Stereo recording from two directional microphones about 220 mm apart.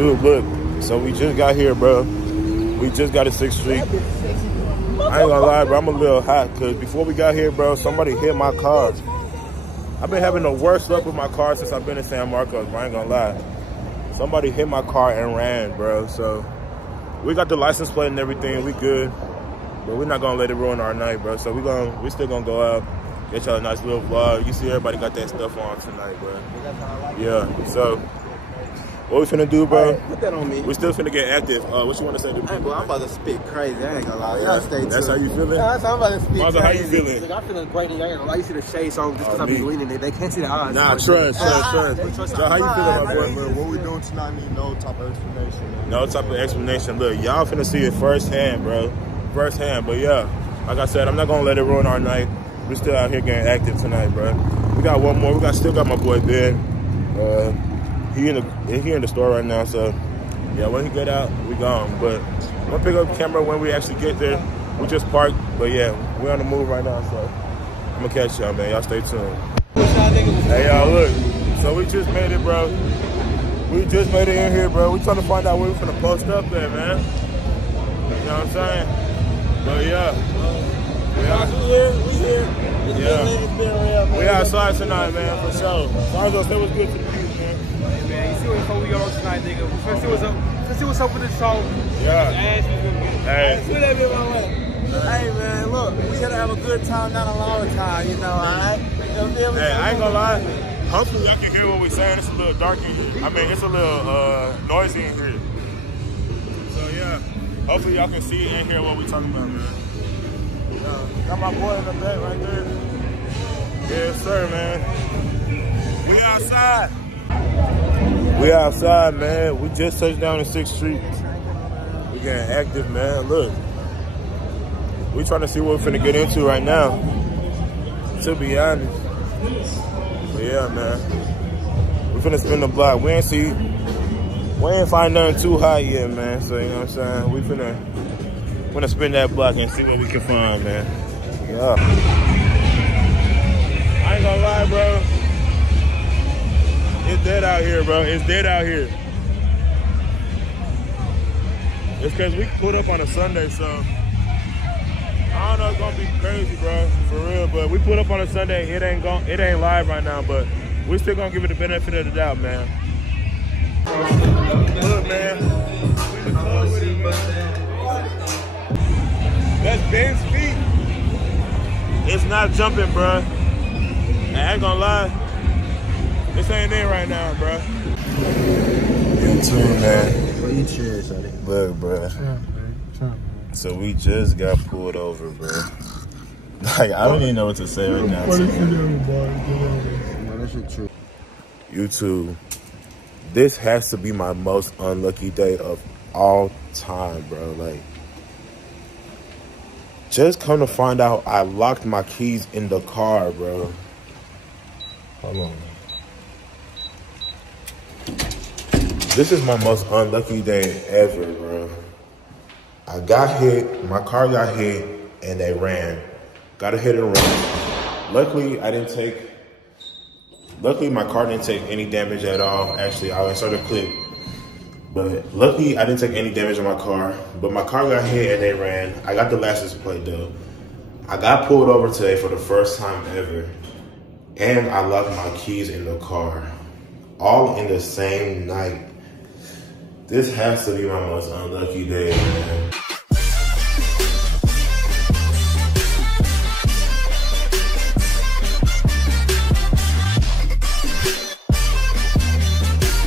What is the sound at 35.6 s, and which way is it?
Speech, 15° left (ahead or behind).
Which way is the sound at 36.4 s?
30° right (ahead or behind).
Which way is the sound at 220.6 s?
Centre (ahead or behind).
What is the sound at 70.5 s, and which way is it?
Speech, 10° left (ahead or behind).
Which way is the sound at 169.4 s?
Centre (ahead or behind).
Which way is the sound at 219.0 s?
30° left (ahead or behind).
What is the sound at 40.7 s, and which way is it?
Speech, 25° right (ahead or behind).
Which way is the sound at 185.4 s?
15° right (ahead or behind).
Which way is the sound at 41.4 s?
Centre (ahead or behind).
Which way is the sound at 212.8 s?
Centre (ahead or behind).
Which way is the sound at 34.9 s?
20° right (ahead or behind).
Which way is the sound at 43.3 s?
15° left (ahead or behind).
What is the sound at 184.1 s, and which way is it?
Speech, 10° left (ahead or behind).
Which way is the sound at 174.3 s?
Centre (ahead or behind).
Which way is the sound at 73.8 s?
5° left (ahead or behind).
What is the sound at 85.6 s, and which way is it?
Speech, 30° left (ahead or behind).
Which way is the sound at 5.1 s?
5° left (ahead or behind).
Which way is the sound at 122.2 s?
15° left (ahead or behind).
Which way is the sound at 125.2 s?
10° left (ahead or behind).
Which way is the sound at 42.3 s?
20° right (ahead or behind).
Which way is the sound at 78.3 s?
5° left (ahead or behind).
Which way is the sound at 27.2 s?
5° left (ahead or behind).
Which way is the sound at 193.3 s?
10° left (ahead or behind).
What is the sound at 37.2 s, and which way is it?
Speech, 25° left (ahead or behind).